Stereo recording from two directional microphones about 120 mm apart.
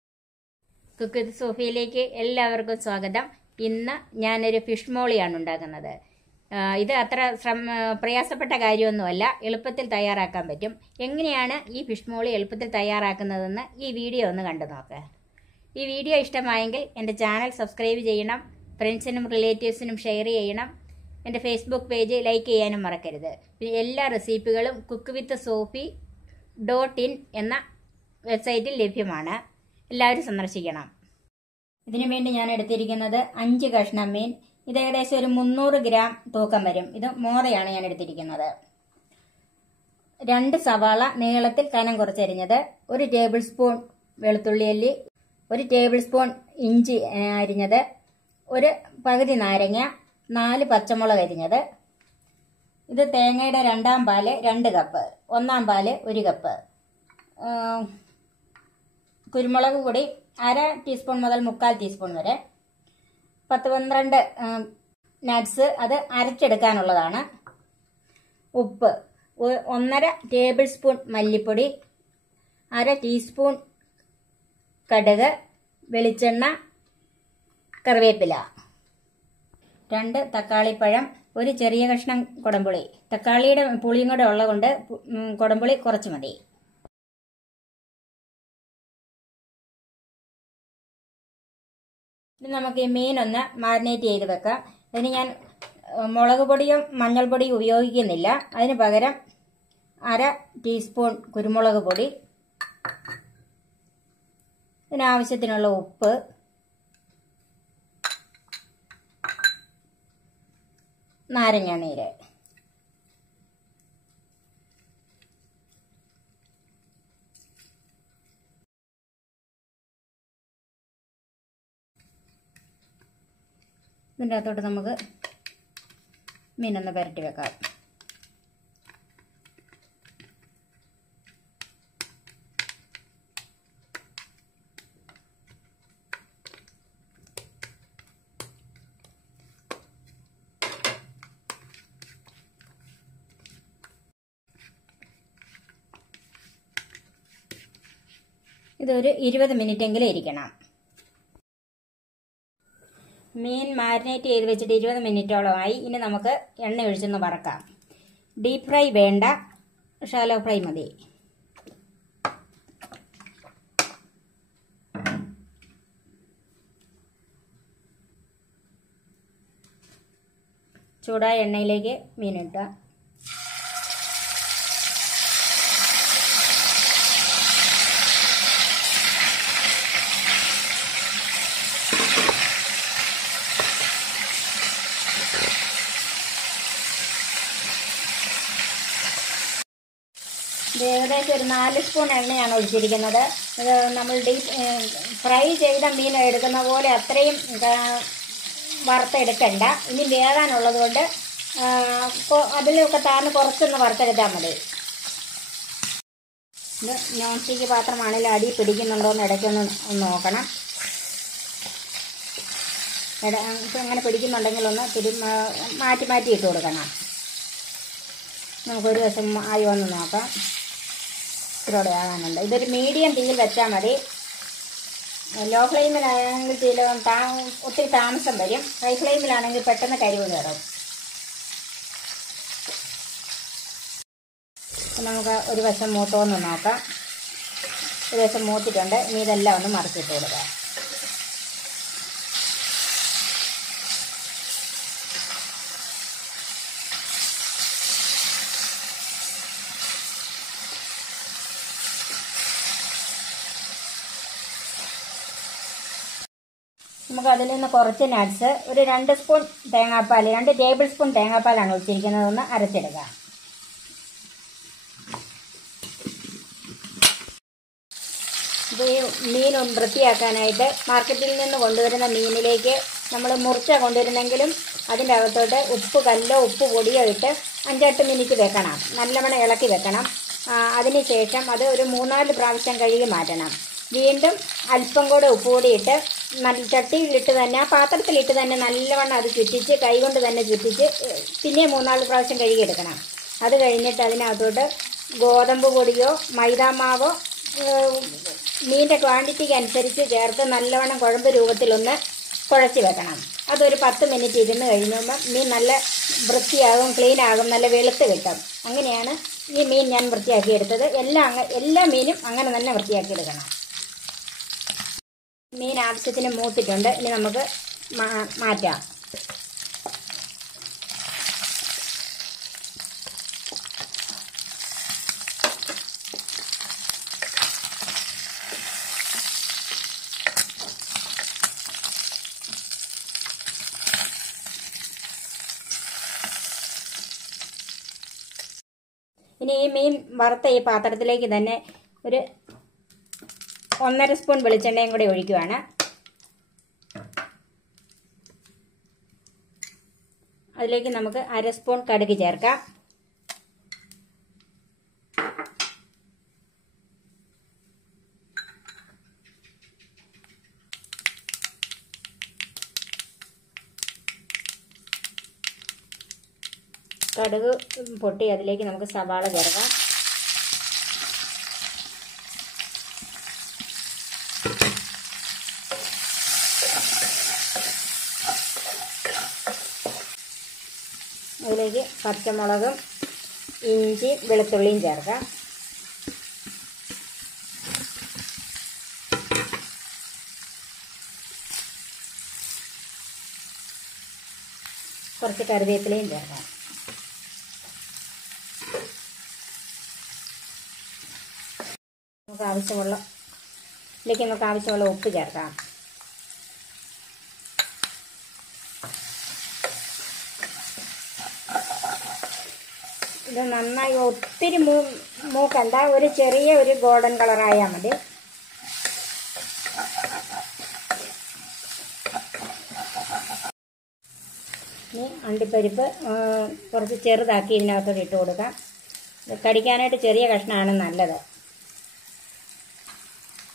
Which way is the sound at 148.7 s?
40° left (ahead or behind).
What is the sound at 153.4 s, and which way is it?
A woman's voice, 55° left (ahead or behind).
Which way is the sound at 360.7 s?
Centre (ahead or behind).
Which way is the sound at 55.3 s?
35° left (ahead or behind).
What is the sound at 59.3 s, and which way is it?
A woman's voice, 40° left (ahead or behind).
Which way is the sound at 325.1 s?
15° right (ahead or behind).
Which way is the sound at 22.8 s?
Centre (ahead or behind).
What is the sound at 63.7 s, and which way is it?
A woman's voice, 35° left (ahead or behind).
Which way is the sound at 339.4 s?
45° left (ahead or behind).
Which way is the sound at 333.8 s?
15° right (ahead or behind).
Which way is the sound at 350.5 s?
50° left (ahead or behind).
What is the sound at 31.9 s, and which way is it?
A woman's voice, 90° left.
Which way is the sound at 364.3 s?
Centre (ahead or behind).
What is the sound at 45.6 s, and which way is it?
A woman's voice, 30° left (ahead or behind).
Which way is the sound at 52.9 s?
55° left (ahead or behind).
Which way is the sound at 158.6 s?
55° left (ahead or behind).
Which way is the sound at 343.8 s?
45° left (ahead or behind).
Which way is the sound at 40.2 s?
35° left (ahead or behind).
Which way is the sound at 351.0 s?
50° left (ahead or behind).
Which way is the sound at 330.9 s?
10° right (ahead or behind).